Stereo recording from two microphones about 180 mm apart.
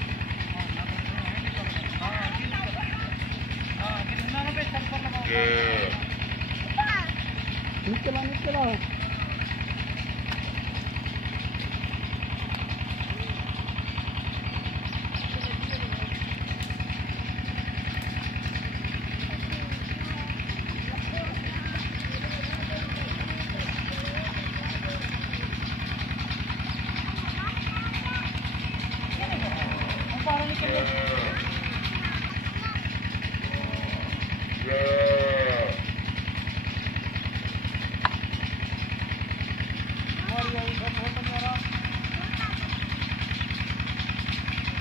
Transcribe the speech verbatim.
निकला निकला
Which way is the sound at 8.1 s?
45° right (ahead or behind).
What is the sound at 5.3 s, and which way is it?
Cattle, 45° left (ahead or behind).